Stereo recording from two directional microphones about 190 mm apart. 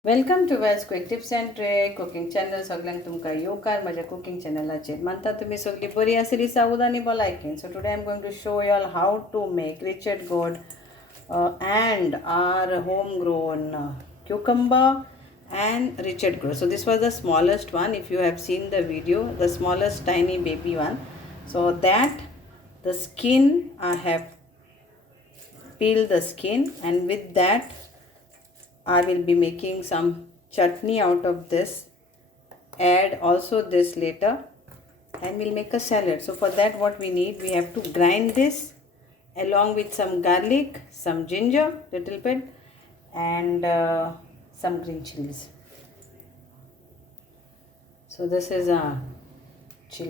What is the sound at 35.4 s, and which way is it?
Speech, 35° left (ahead or behind).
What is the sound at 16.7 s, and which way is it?
A woman's voice, 35° left (ahead or behind).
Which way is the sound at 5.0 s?
30° left (ahead or behind).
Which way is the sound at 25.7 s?
30° left (ahead or behind).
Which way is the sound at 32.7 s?
35° left (ahead or behind).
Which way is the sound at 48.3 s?
35° left (ahead or behind).